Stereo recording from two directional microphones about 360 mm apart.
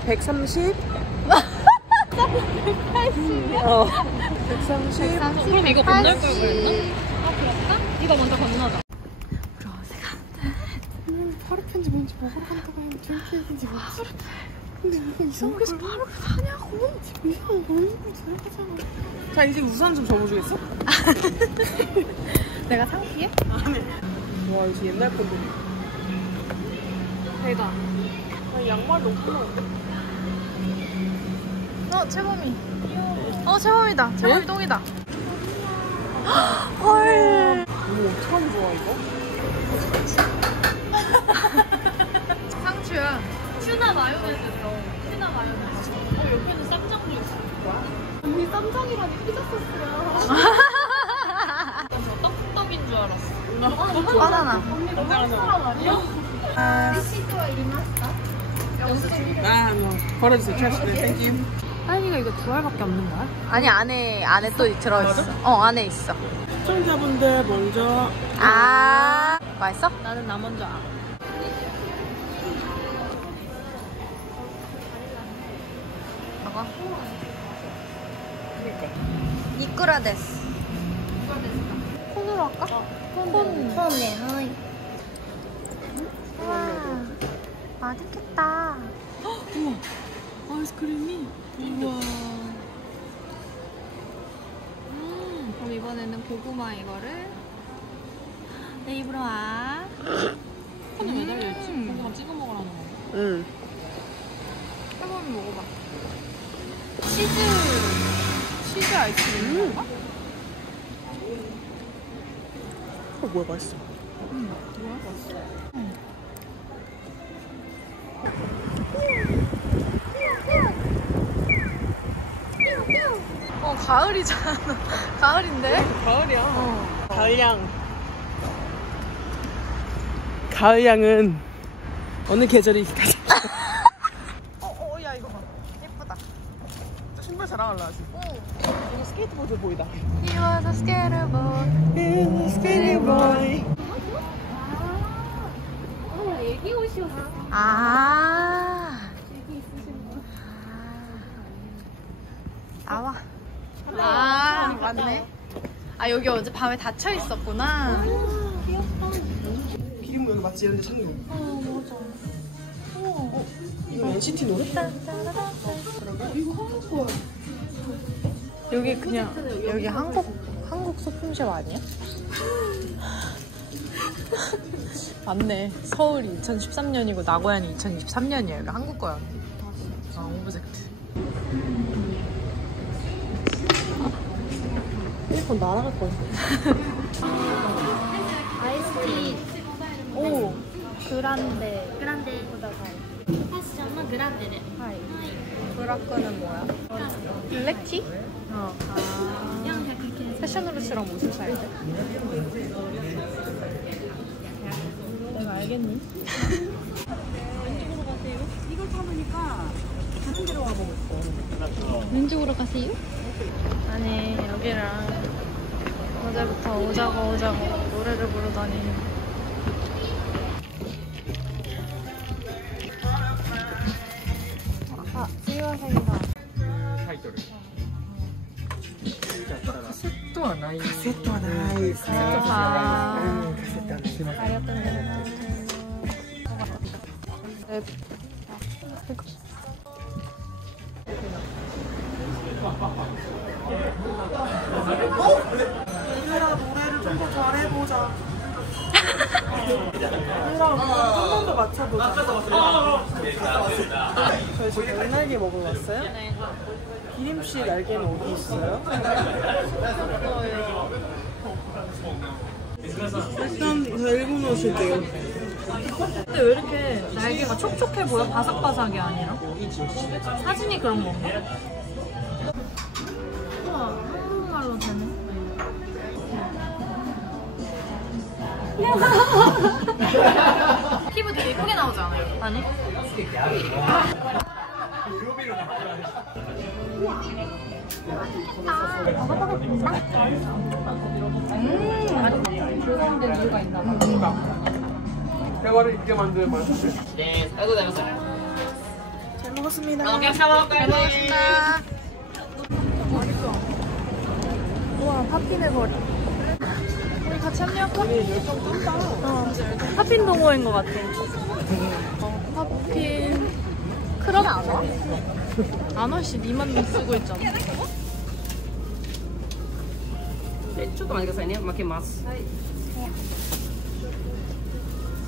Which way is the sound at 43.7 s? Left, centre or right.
Centre.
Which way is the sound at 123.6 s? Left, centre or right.
Centre.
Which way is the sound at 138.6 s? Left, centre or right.
Left.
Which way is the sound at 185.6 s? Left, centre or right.
Centre.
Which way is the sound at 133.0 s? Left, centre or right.
Centre.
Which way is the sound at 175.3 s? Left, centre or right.
Centre.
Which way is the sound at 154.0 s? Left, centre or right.
Centre.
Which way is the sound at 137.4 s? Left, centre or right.
Centre.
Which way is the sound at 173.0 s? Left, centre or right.
Centre.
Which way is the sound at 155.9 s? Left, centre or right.
Centre.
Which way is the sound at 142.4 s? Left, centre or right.
Centre.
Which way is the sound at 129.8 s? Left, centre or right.
Centre.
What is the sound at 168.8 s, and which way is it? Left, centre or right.
A woman's voice, centre.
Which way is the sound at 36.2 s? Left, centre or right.
Centre.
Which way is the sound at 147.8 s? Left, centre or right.
Centre.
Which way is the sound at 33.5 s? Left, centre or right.
Centre.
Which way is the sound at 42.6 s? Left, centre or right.
Centre.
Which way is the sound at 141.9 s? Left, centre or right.
Centre.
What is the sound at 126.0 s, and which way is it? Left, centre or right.
Speech, left.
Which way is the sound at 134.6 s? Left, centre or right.
Centre.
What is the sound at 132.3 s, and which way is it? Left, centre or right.
Speech, centre.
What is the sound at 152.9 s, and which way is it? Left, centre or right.
Speech, centre.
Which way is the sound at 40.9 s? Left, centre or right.
Centre.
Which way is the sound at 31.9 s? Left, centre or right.
Centre.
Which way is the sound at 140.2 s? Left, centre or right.
Centre.